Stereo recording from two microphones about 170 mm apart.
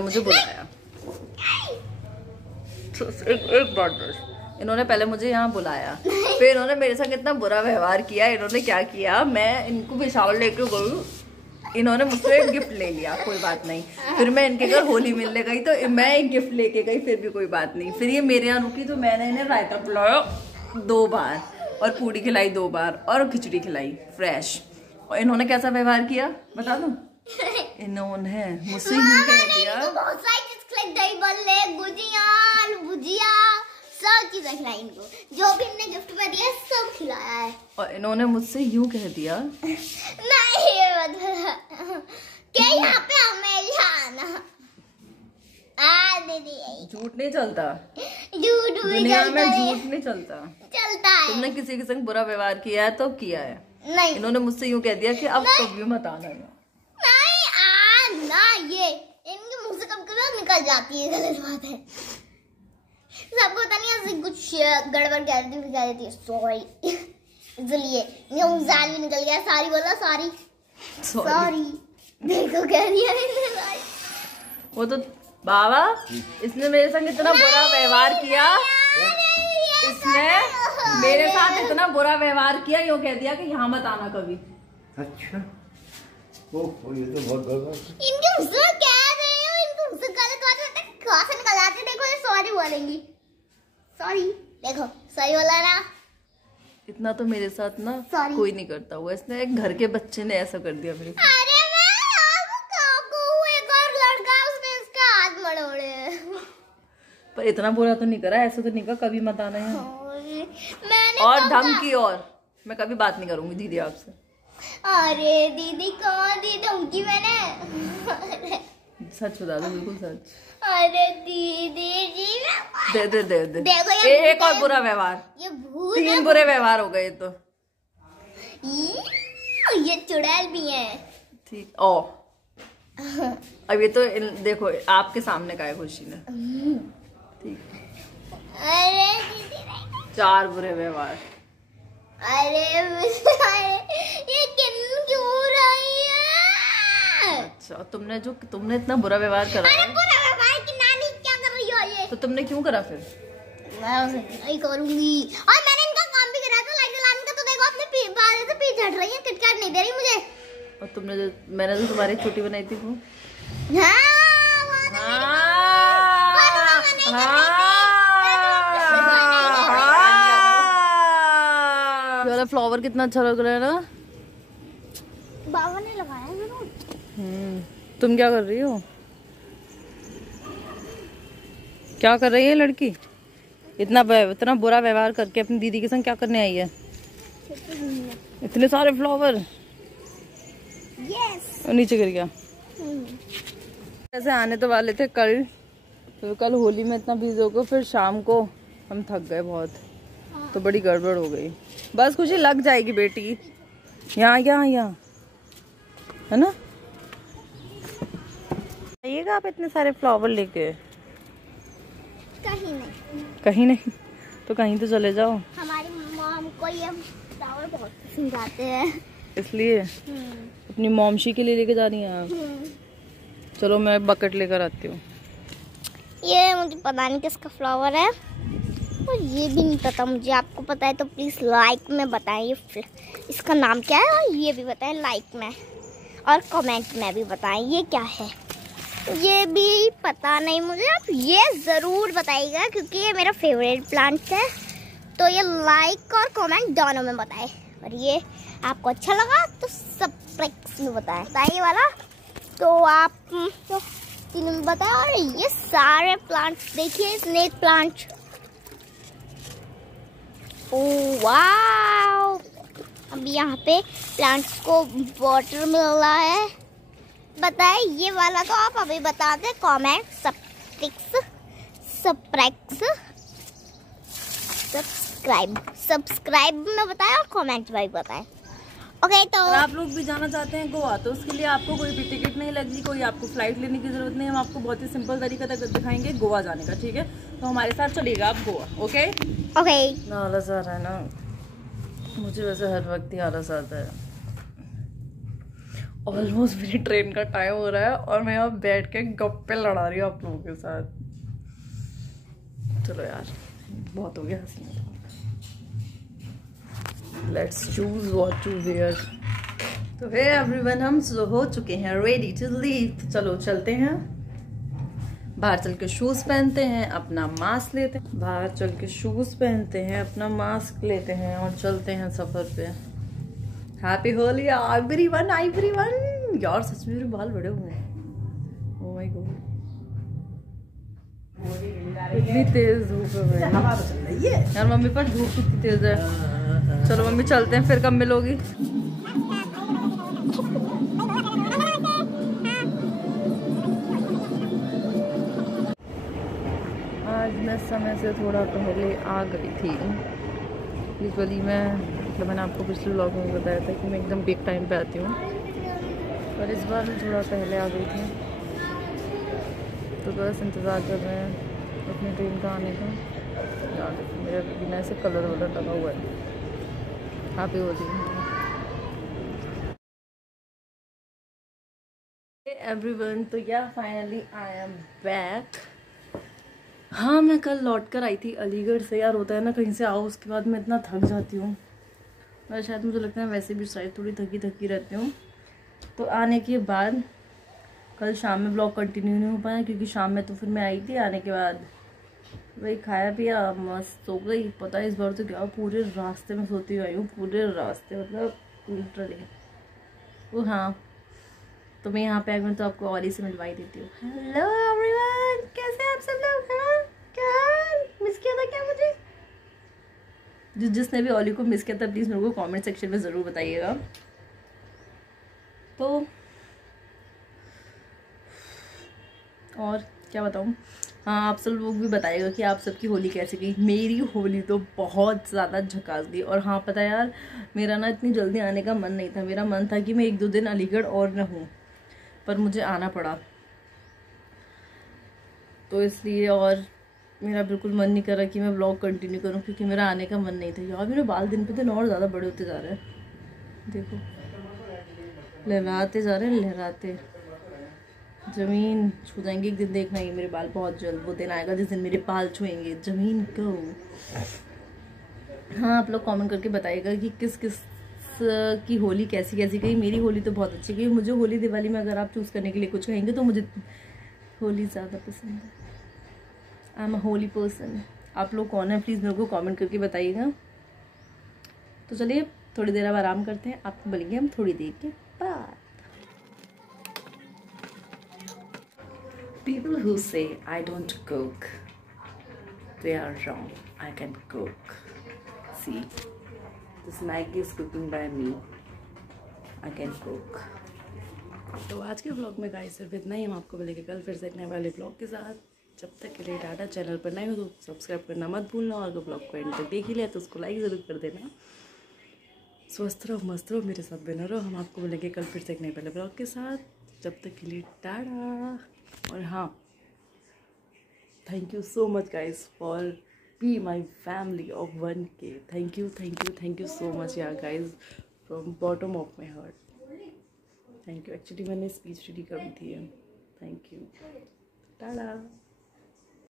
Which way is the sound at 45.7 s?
30° right (ahead or behind).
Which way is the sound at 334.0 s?
20° right (ahead or behind).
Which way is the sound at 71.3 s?
15° right (ahead or behind).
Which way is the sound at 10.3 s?
5° left (ahead or behind).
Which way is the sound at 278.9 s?
20° right (ahead or behind).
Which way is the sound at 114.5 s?
30° right (ahead or behind).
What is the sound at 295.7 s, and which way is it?
A woman's voice, 10° right (ahead or behind).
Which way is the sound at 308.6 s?
10° left (ahead or behind).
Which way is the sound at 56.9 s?
35° right (ahead or behind).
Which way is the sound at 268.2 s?
Centre (ahead or behind).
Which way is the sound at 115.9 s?
30° right (ahead or behind).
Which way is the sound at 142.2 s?
20° right (ahead or behind).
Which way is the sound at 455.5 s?
10° right (ahead or behind).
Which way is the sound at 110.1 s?
20° right (ahead or behind).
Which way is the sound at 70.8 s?
Centre (ahead or behind).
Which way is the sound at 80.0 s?
Centre (ahead or behind).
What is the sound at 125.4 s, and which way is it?
Child singing, 35° right (ahead or behind).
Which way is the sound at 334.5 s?
Centre (ahead or behind).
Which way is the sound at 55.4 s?
25° right (ahead or behind).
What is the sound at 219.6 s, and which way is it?
Speech, 15° right (ahead or behind).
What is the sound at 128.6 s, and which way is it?
A child's voice, 35° right (ahead or behind).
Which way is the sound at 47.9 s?
25° right (ahead or behind).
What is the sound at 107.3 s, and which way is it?
Speech, centre (ahead or behind).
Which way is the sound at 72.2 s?
20° right (ahead or behind).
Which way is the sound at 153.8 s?
20° right (ahead or behind).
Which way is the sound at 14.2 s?
5° left (ahead or behind).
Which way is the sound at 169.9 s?
5° left (ahead or behind).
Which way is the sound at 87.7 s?
35° right (ahead or behind).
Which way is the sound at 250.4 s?
15° right (ahead or behind).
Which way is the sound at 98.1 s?
20° right (ahead or behind).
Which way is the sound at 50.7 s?
30° right (ahead or behind).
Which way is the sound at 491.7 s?
10° left (ahead or behind).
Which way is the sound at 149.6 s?
35° right (ahead or behind).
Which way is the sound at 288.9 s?
10° right (ahead or behind).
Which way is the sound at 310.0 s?
5° left (ahead or behind).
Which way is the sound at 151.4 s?
25° right (ahead or behind).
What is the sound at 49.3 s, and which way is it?
A child's voice, 20° right (ahead or behind).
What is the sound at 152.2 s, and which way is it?
Speech, centre (ahead or behind).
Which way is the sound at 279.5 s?
Centre (ahead or behind).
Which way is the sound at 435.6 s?
10° right (ahead or behind).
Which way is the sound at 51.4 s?
Centre (ahead or behind).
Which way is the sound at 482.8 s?
5° right (ahead or behind).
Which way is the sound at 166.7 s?
35° right (ahead or behind).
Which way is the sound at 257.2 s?
5° right (ahead or behind).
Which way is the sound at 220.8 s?
35° right (ahead or behind).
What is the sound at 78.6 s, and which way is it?
Child singing, 35° right (ahead or behind).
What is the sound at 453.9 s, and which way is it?
A woman's voice, 10° right (ahead or behind).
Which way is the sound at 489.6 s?
Centre (ahead or behind).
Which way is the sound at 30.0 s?
25° right (ahead or behind).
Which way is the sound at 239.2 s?
10° right (ahead or behind).